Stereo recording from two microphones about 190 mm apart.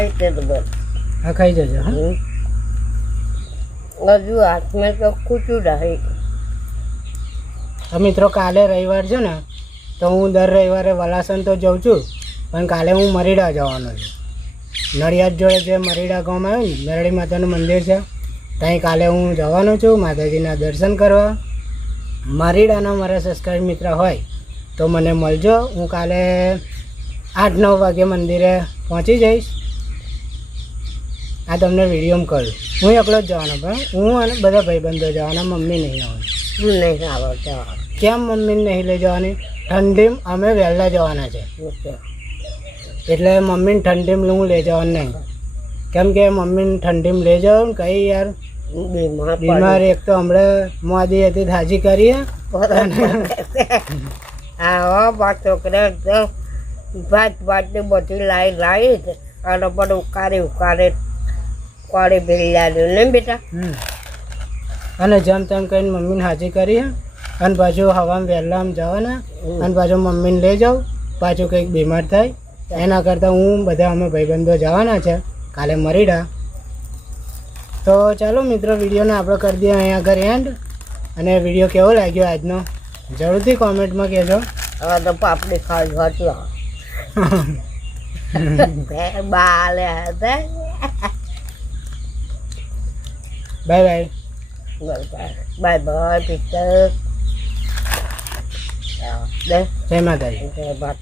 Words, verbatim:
હા ખાઈ જજો. હા હજુ હાથમાં તો કૂચું રહે. મિત્રો કાલે રવિવાર છે ને તો હું દર રવિવારે વલાસણ તો જાઉં છું, પણ કાલે હું મરીડા જવાનો છું. નડિયાદ જોડે જે મરીડા ગામમાં આવ્યું ને મેરડી માતાનું મંદિર છે ત્યાં કાલે હું જવાનો છું માતાજીના દર્શન કરવા. મરીડાના મારા સબસ્ક્રાઈબ મિત્ર હોય તો મને મળજો. હું કાલે આઠ નવ વાગે મંદિરે પહોંચી જઈશ. આ તમને વિડીયોમાં કહ્યું. હું એકલો જ જવાનો, પણ હું અને બધા ભાઈબંધો જવાના, મમ્મી નહીં આવવાની. હું નહીં આવવા. કેમ મમ્મીને નહીં લઈ જવાની? ઠંડીમાં અમે વહેલા જવાના છે એટલે મમ્મીને ઠંડીમાં હું લઈ જવાનું નહીં. કેમ કે મમ્મીને ઠંડીમાં લઈ જાઉં ને કઈ યાર બીમાર. એક તો હમણાં મોદી હતી હાજી કરીએ હા છોકરા ભાત ભાત ને બધી લાઈ લાવી અને પણ ઉકારે ઉકારે કોળે ભેળી લાવ્યું ને બેટા. અને જેમ તેમ કહીને મમ્મીને હાજી કરીએ અને પાછું હવામાં વહેલા આમ જવાના અને પાછું મમ્મીને લઈ જાઉં, પાછું કંઈક બીમાર થાય. એના કરતાં હું બધા અમે ભાઈબંધો જવાના છે કાલે મરીડા. તો ચાલો મિત્રો વિડીયોને આપણે કરી દઈએ અહીંયા આગળ એન્ડ. અને વિડીયો કેવો લાગ્યો આજનો જરૂરથી કોમેન્ટમાં કહેજો. હવે તો પાપડી ખાવી વાંચવા બાલે હતા. Bye bye bye bye picture. જય માતાજી. જય માતા.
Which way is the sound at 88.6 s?
15° left (ahead or behind).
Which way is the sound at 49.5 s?
5° left (ahead or behind).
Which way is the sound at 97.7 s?
10° left (ahead or behind).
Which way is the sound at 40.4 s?
Centre (ahead or behind).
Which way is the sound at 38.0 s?
Centre (ahead or behind).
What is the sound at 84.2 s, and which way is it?
Speech, 10° left (ahead or behind).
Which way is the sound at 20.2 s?
Centre (ahead or behind).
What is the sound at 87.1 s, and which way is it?
Speech, centre (ahead or behind).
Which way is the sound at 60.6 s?
15° left (ahead or behind).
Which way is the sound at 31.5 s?
Centre (ahead or behind).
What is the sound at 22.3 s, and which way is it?
Speech, centre (ahead or behind).